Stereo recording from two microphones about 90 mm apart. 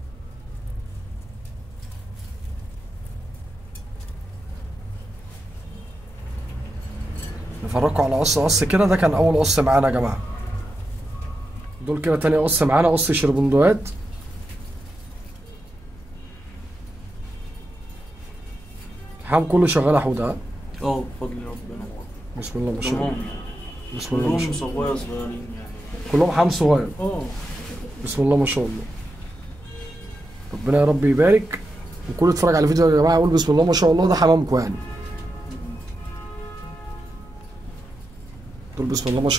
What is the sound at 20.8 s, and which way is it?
Speech, centre (ahead or behind).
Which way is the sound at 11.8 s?
15° right (ahead or behind).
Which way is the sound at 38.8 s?
45° right (ahead or behind).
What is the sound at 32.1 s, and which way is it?
Speech, 40° right (ahead or behind).